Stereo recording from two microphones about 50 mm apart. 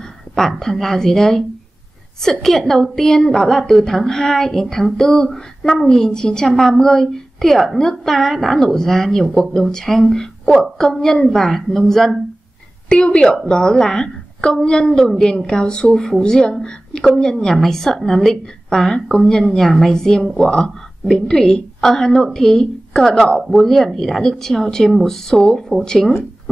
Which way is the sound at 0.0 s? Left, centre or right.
Centre.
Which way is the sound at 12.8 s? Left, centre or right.
Centre.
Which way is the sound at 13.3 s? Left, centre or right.
Centre.